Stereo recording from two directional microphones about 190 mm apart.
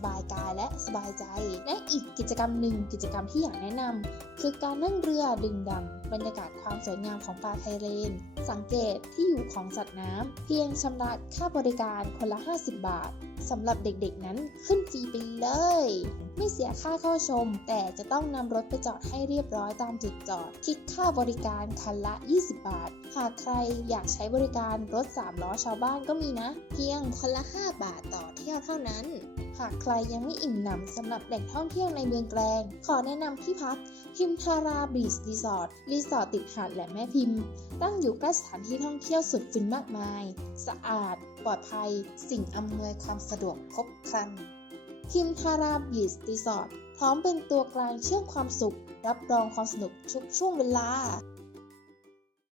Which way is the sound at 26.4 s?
35° left (ahead or behind).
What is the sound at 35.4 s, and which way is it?
Speech, 35° left (ahead or behind).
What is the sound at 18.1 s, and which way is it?
Speech, 30° left (ahead or behind).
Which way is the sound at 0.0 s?
30° left (ahead or behind).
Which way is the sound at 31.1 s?
35° left (ahead or behind).